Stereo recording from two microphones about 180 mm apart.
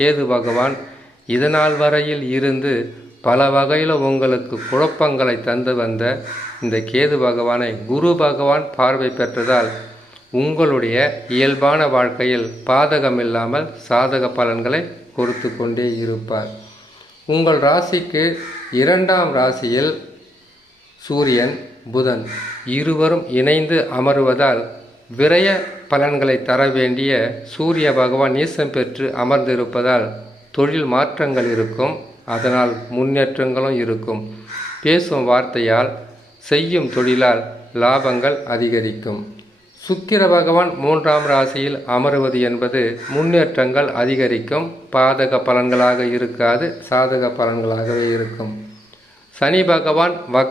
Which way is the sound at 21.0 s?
20° left (ahead or behind).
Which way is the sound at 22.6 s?
5° left (ahead or behind).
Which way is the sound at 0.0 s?
5° left (ahead or behind).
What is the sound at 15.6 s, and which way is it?
Speech, 20° left (ahead or behind).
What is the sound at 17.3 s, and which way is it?
Speech, 25° left (ahead or behind).